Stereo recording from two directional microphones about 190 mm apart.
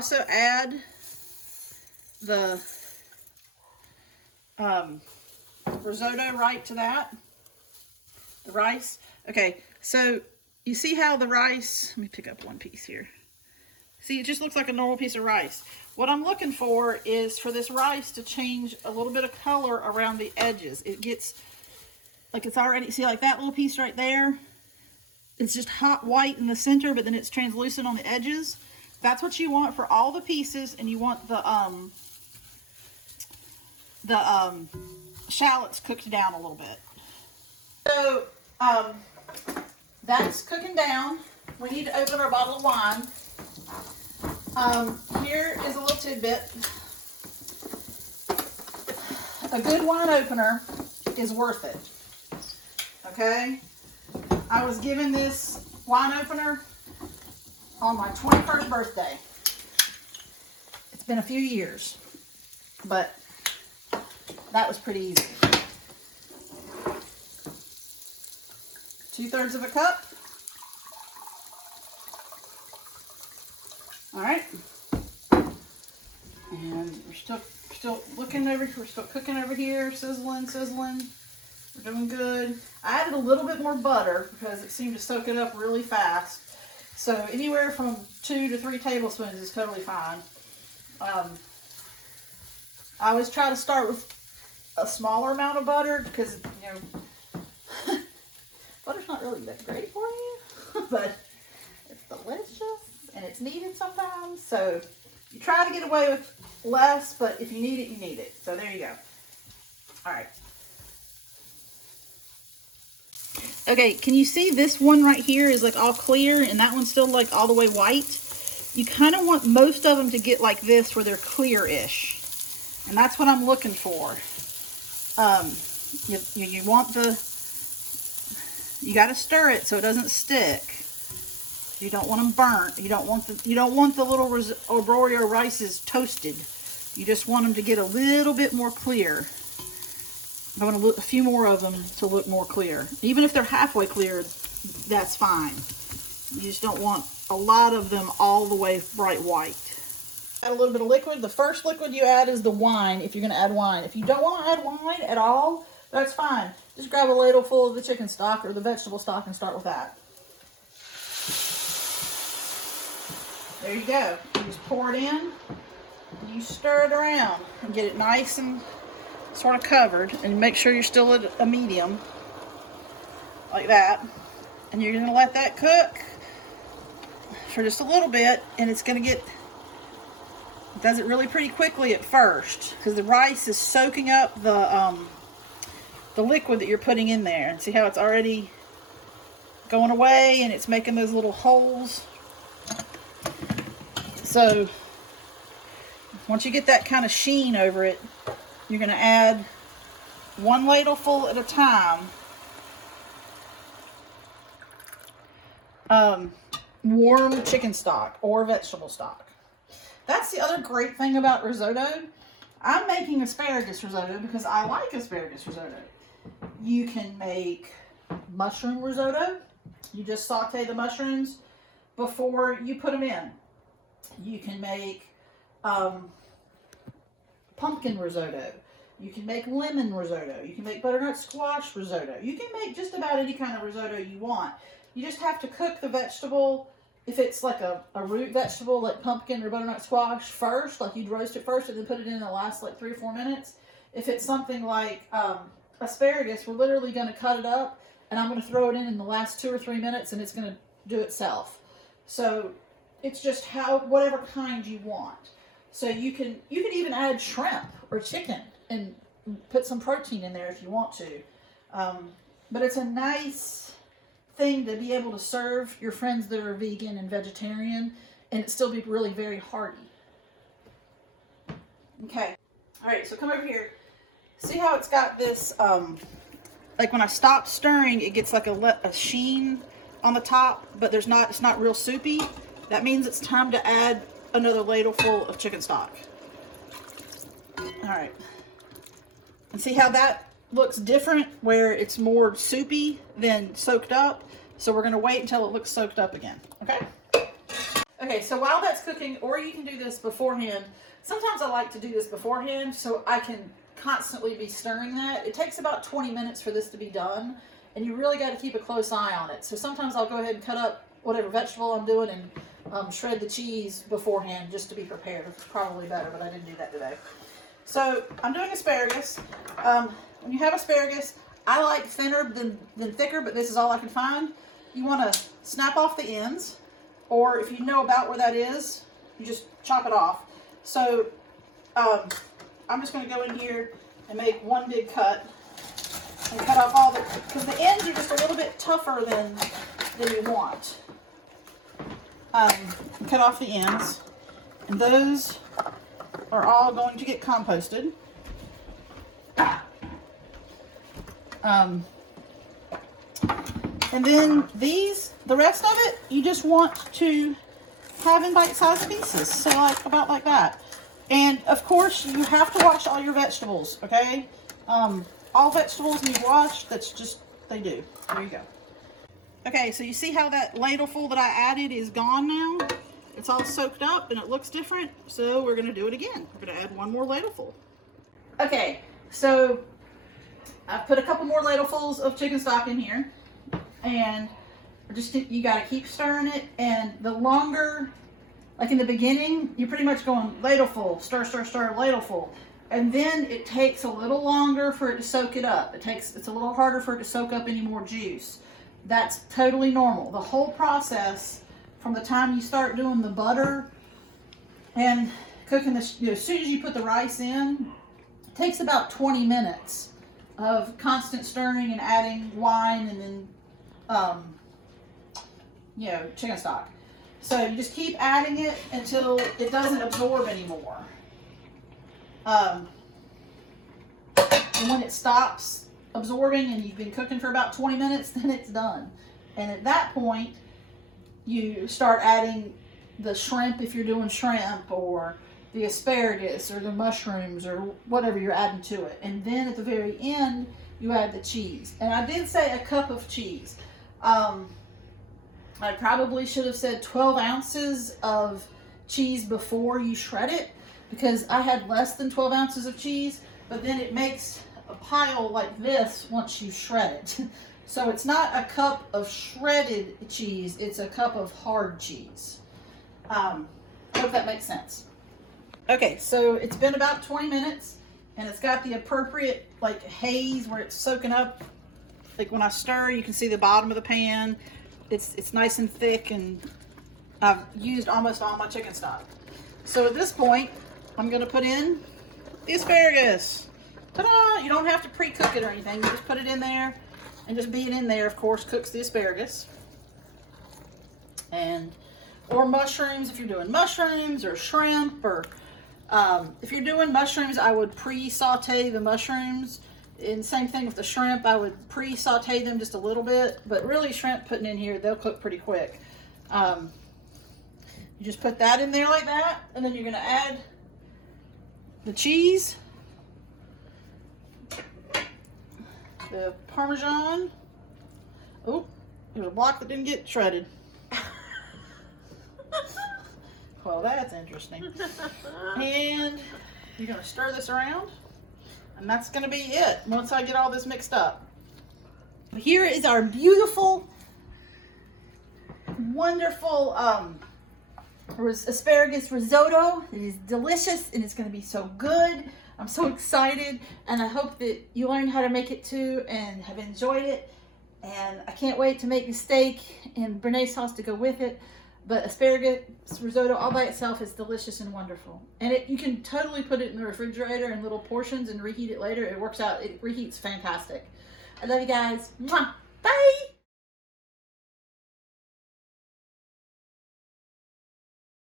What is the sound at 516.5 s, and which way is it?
Speech, 50° right (ahead or behind).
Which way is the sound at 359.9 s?
35° right (ahead or behind).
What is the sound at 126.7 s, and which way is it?
Speech, 50° right (ahead or behind).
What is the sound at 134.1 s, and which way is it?
Speech, 45° right (ahead or behind).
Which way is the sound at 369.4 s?
45° right (ahead or behind).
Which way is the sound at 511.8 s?
50° right (ahead or behind).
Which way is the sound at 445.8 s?
15° right (ahead or behind).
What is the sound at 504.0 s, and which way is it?
Speech, 50° right (ahead or behind).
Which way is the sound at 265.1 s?
10° right (ahead or behind).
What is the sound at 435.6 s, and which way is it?
Speech, 15° right (ahead or behind).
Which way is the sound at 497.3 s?
50° right (ahead or behind).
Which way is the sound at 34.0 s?
40° right (ahead or behind).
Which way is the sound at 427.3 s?
15° right (ahead or behind).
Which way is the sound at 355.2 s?
30° right (ahead or behind).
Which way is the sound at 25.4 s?
50° right (ahead or behind).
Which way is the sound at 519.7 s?
50° right (ahead or behind).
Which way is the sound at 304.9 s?
15° right (ahead or behind).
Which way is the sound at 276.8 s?
60° right (ahead or behind).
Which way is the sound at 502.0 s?
50° right (ahead or behind).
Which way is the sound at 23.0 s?
35° right (ahead or behind).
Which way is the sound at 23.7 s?
35° right (ahead or behind).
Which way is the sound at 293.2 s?
50° right (ahead or behind).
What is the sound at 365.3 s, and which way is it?
Speech, 35° right (ahead or behind).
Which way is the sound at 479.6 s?
55° right (ahead or behind).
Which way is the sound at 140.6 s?
50° right (ahead or behind).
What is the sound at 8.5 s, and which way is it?
Speech, 50° right (ahead or behind).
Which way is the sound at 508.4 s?
50° right (ahead or behind).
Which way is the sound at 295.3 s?
50° right (ahead or behind).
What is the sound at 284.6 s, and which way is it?
Speech, 50° right (ahead or behind).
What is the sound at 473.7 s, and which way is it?
Speech, 50° right (ahead or behind).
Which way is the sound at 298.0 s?
10° right (ahead or behind).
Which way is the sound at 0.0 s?
55° right (ahead or behind).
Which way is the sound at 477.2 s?
55° right (ahead or behind).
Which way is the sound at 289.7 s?
45° right (ahead or behind).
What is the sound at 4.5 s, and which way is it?
Speech, 55° right (ahead or behind).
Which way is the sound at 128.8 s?
50° right (ahead or behind).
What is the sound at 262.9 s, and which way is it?
Speech, 10° right (ahead or behind).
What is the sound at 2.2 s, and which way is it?
Speech, 55° right (ahead or behind).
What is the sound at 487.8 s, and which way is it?
Speech, 50° right (ahead or behind).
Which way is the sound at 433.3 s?
15° right (ahead or behind).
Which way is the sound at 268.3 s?
15° right (ahead or behind).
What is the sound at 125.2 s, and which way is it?
Speech, 50° right (ahead or behind).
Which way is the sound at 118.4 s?
40° right (ahead or behind).